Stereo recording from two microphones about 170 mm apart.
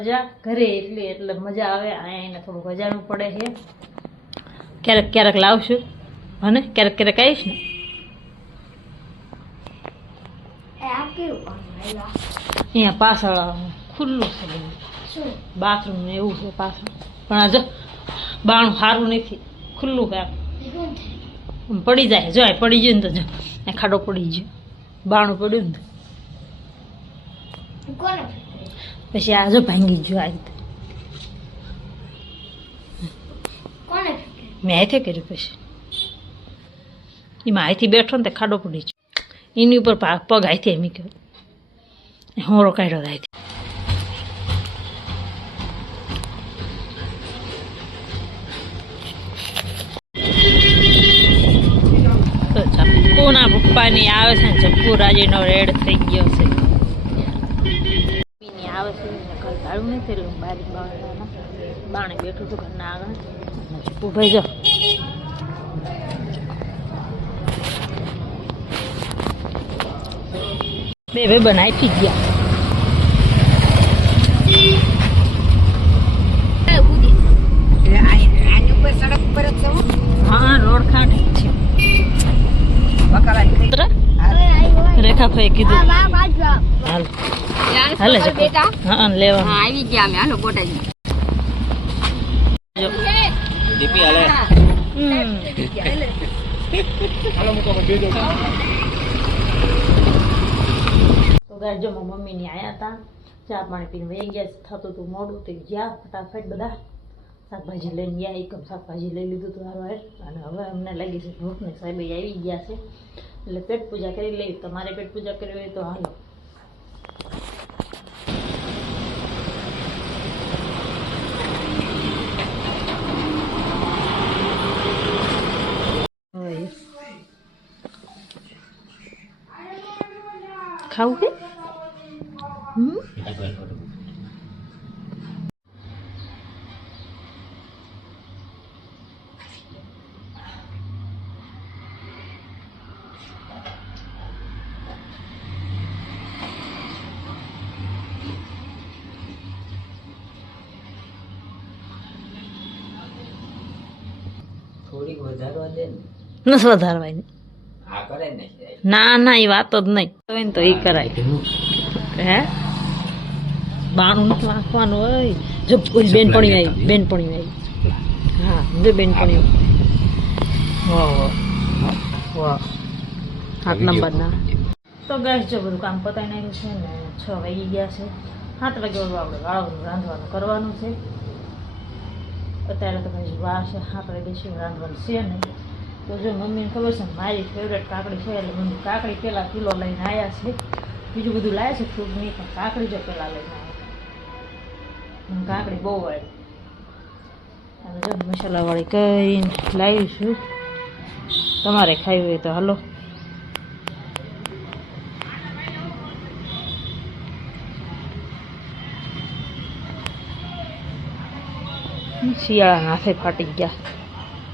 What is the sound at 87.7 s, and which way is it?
Speech, centre (ahead or behind).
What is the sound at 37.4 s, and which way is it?
Speech, centre (ahead or behind).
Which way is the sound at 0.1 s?
20° left (ahead or behind).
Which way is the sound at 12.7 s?
15° right (ahead or behind).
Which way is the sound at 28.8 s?
10° left (ahead or behind).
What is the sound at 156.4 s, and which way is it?
A woman's voice, centre (ahead or behind).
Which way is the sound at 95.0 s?
10° left (ahead or behind).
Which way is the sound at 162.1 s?
10° left (ahead or behind).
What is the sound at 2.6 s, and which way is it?
A woman's voice, 10° left (ahead or behind).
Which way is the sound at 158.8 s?
Centre (ahead or behind).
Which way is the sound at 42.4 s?
Centre (ahead or behind).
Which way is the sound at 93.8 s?
45° left (ahead or behind).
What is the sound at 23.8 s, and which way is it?
A man's voice, 5° left (ahead or behind).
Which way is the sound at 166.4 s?
20° left (ahead or behind).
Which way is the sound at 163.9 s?
35° left (ahead or behind).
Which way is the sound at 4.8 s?
5° right (ahead or behind).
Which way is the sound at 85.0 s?
5° left (ahead or behind).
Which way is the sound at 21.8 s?
5° right (ahead or behind).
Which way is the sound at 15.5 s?
5° right (ahead or behind).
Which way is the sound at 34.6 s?
Centre (ahead or behind).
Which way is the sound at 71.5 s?
20° left (ahead or behind).